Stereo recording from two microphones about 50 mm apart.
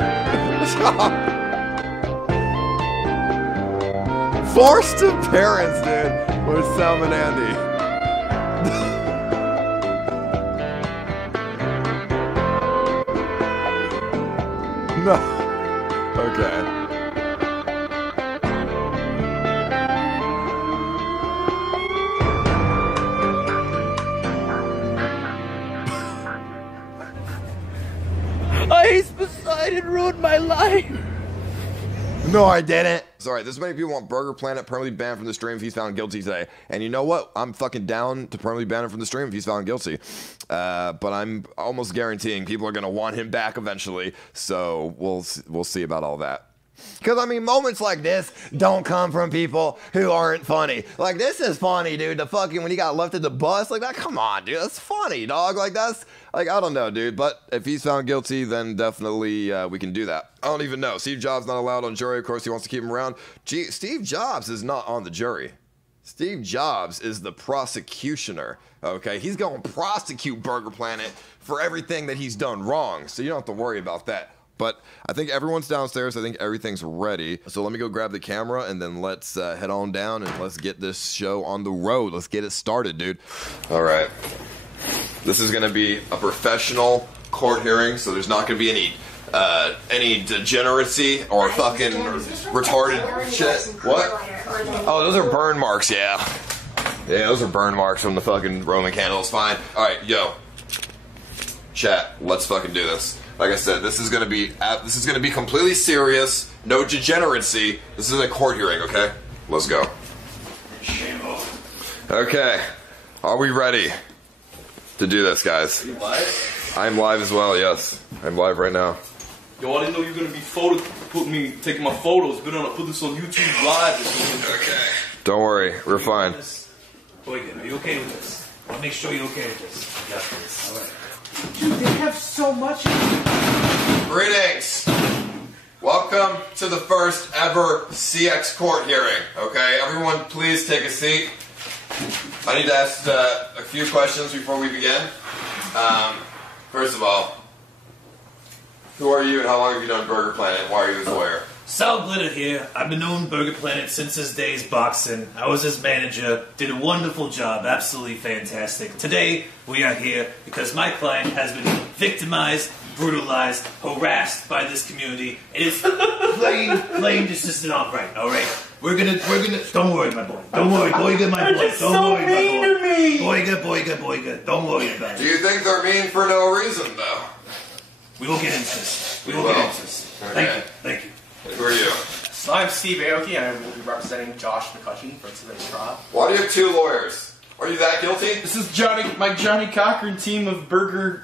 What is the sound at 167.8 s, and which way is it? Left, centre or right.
A man's voice, centre.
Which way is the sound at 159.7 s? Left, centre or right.
Left.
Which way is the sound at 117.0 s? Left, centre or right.
Right.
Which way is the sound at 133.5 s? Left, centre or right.
Centre.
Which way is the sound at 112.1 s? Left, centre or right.
Right.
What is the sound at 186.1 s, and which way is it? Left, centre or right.
A man's voice, left.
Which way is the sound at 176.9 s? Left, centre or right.
Centre.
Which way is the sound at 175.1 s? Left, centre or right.
Left.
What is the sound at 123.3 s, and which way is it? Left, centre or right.
Speech, right.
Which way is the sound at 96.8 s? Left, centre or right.
Left.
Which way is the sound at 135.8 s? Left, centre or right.
Centre.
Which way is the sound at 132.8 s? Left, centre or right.
Centre.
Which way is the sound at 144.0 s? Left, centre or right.
Centre.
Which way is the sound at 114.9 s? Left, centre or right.
Right.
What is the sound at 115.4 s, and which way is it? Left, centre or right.
A man's voice, centre.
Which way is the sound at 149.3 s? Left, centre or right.
Left.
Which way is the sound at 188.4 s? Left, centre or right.
Centre.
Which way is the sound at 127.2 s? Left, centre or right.
Centre.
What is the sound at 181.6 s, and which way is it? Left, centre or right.
A man's voice, centre.